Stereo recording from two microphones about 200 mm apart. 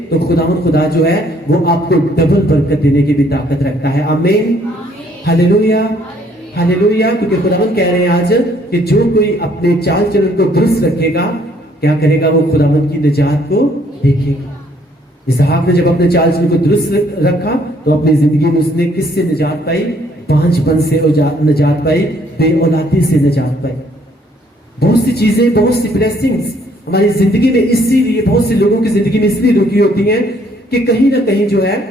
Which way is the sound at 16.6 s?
50° left (ahead or behind).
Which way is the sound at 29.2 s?
50° left (ahead or behind).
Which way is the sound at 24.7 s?
50° left (ahead or behind).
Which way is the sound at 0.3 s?
50° left (ahead or behind).